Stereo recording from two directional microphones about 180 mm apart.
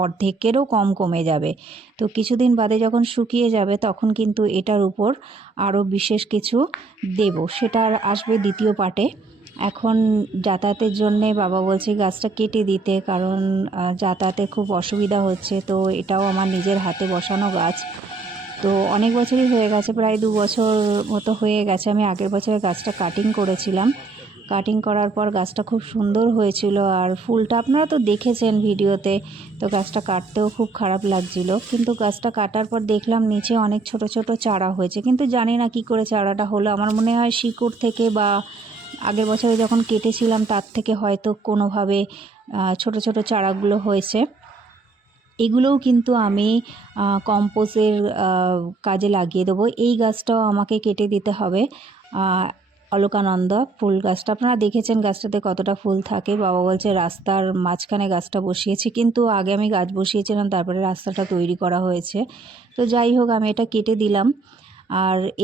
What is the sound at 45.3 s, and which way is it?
A woman's voice, 30° right (ahead or behind).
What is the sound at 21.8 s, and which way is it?
Speech, 35° right (ahead or behind).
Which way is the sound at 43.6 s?
30° right (ahead or behind).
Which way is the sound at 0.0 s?
35° right (ahead or behind).